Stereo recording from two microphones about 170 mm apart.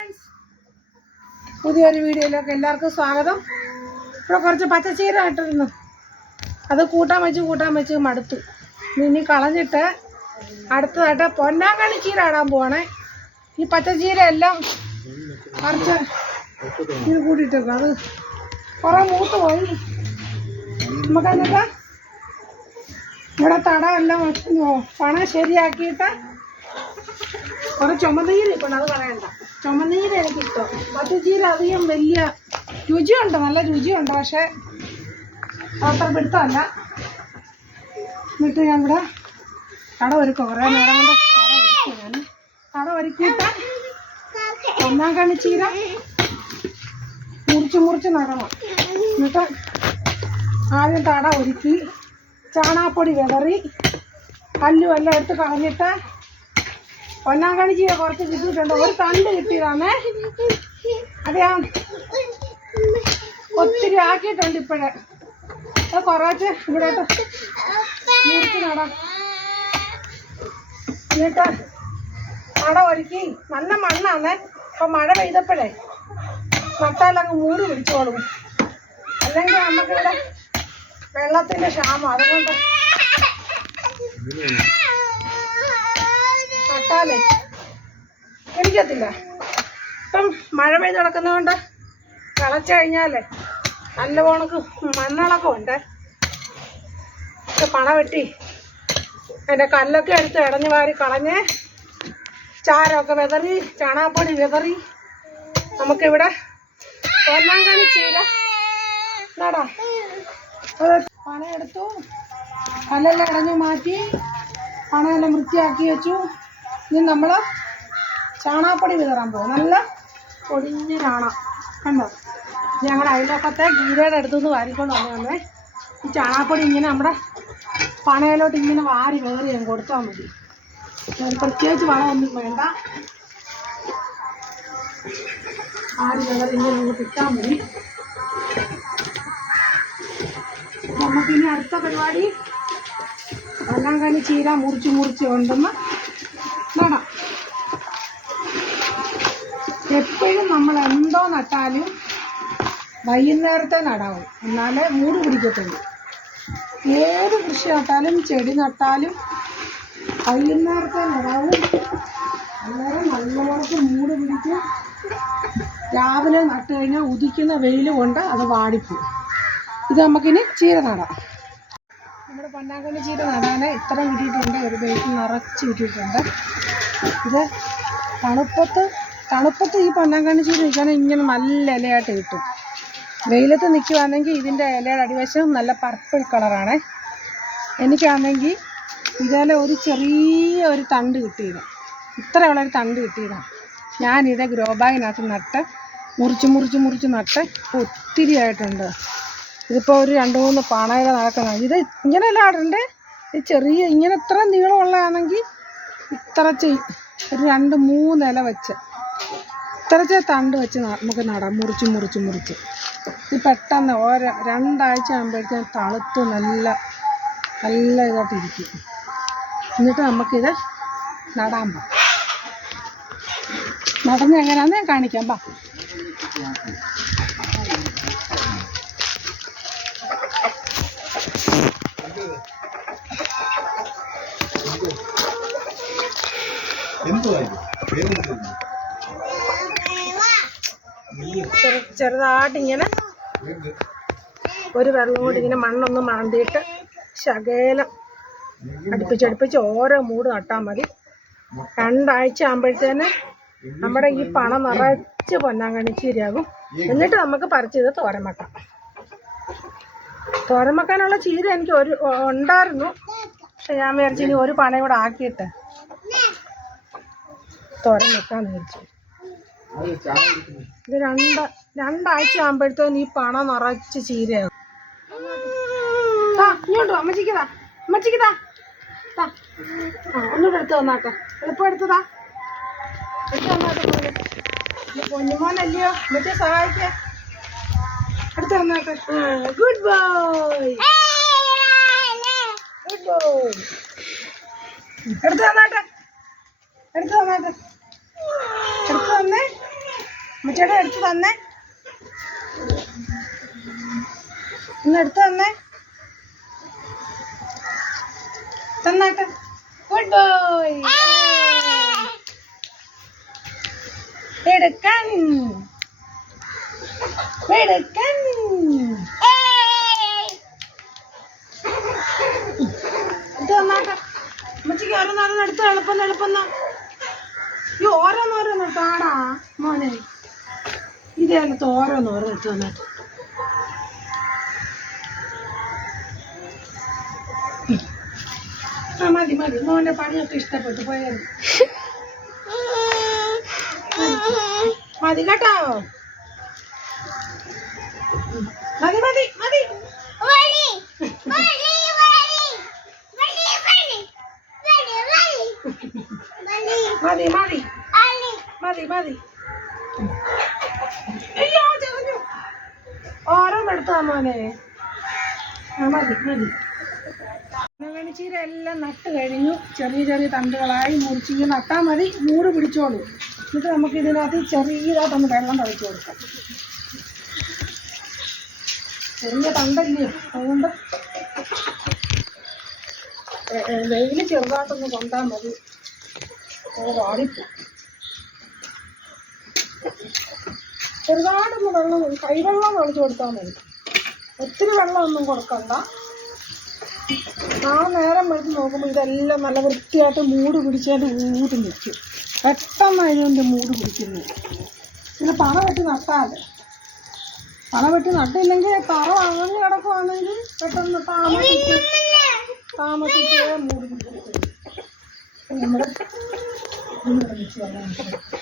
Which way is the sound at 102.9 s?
Centre (ahead or behind).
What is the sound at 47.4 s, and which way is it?
Speech, 5° right (ahead or behind).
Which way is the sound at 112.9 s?
20° right (ahead or behind).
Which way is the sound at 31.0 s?
20° right (ahead or behind).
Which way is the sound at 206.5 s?
40° right (ahead or behind).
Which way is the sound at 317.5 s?
10° right (ahead or behind).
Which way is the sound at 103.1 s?
15° right (ahead or behind).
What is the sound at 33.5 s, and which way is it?
Speech, 35° right (ahead or behind).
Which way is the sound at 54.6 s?
Centre (ahead or behind).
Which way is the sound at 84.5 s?
60° right (ahead or behind).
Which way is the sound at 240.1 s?
45° right (ahead or behind).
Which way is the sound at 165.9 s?
20° right (ahead or behind).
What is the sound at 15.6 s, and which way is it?
Speech, 25° right (ahead or behind).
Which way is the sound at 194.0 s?
5° right (ahead or behind).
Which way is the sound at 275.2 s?
15° left (ahead or behind).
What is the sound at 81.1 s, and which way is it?
Speech, centre (ahead or behind).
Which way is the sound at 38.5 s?
15° right (ahead or behind).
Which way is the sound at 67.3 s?
75° right (ahead or behind).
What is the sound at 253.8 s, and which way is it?
A woman's voice, 10° left (ahead or behind).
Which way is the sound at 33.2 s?
20° right (ahead or behind).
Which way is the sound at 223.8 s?
5° right (ahead or behind).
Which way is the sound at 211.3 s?
15° right (ahead or behind).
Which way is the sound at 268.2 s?
5° left (ahead or behind).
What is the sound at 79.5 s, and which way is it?
Speech, 60° right (ahead or behind).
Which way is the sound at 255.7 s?
10° left (ahead or behind).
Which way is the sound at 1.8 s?
Centre (ahead or behind).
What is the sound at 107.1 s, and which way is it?
Baby cry, 75° right (ahead or behind).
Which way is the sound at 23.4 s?
5° right (ahead or behind).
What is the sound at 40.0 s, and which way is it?
A child's voice, 10° right (ahead or behind).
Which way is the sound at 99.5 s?
5° right (ahead or behind).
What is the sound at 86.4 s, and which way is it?
Baby cry, 55° right (ahead or behind).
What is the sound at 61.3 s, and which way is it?
Speech, 5° right (ahead or behind).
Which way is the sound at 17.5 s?
85° right.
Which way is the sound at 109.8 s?
75° right (ahead or behind).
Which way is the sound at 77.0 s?
Centre (ahead or behind).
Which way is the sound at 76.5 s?
5° right (ahead or behind).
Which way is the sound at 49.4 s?
5° right (ahead or behind).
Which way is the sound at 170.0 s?
25° right (ahead or behind).